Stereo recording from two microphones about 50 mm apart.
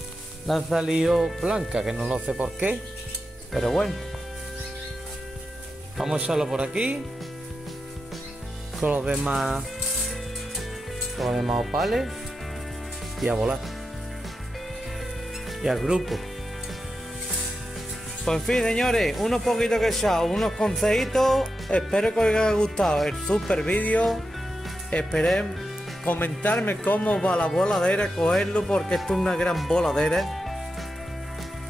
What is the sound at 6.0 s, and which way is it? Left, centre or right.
Speech, centre.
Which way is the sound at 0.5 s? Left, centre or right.
Centre.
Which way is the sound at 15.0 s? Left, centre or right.
Centre.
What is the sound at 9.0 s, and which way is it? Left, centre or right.
Speech, centre.